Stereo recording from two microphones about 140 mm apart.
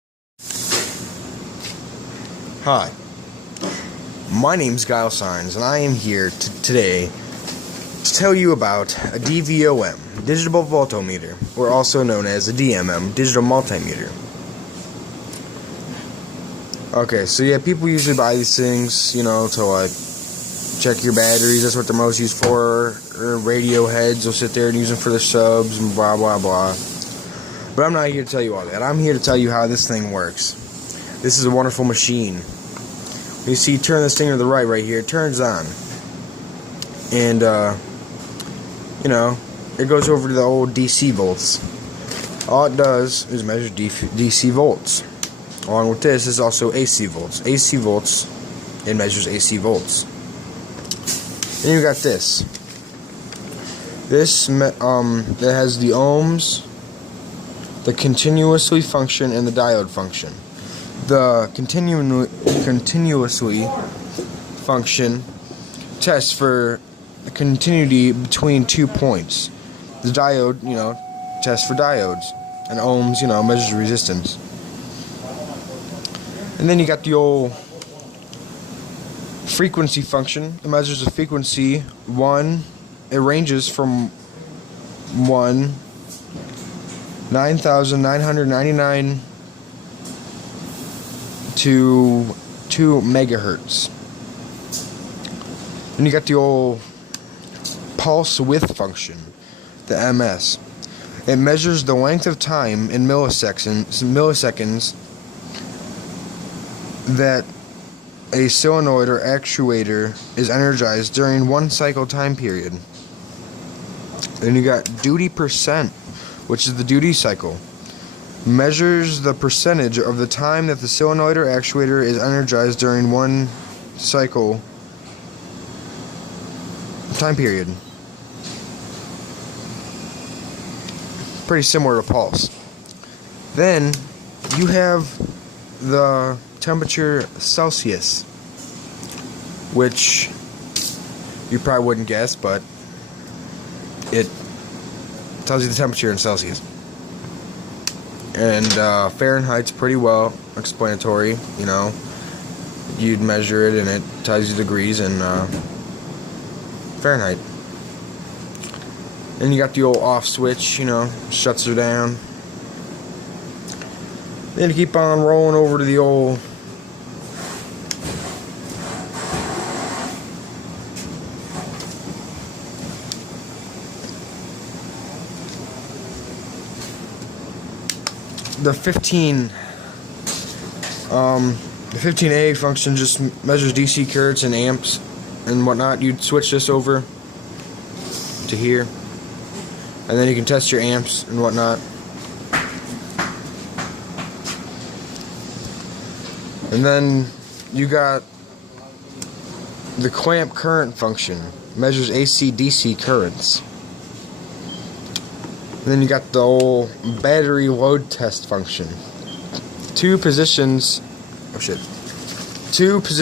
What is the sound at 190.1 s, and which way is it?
Speech, 40° left (ahead or behind).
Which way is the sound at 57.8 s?
35° left (ahead or behind).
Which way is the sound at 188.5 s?
40° left (ahead or behind).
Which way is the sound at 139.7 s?
50° left (ahead or behind).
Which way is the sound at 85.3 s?
55° left (ahead or behind).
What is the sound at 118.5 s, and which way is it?
A man's voice, 80° left.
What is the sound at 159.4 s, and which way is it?
Speech, 40° left (ahead or behind).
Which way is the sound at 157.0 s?
35° left (ahead or behind).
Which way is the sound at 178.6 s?
50° left (ahead or behind).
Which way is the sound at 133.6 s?
65° left (ahead or behind).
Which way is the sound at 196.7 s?
45° left (ahead or behind).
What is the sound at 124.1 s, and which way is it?
Speech, 90° left.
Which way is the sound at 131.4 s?
65° left (ahead or behind).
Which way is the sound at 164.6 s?
50° left (ahead or behind).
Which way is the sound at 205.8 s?
40° left (ahead or behind).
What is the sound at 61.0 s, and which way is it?
Speech, 25° left (ahead or behind).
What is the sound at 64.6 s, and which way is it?
Speech, 40° left (ahead or behind).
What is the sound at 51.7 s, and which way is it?
Speech, 30° left (ahead or behind).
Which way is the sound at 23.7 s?
30° left (ahead or behind).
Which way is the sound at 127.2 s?
85° left.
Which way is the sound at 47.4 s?
25° left (ahead or behind).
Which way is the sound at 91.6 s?
65° left (ahead or behind).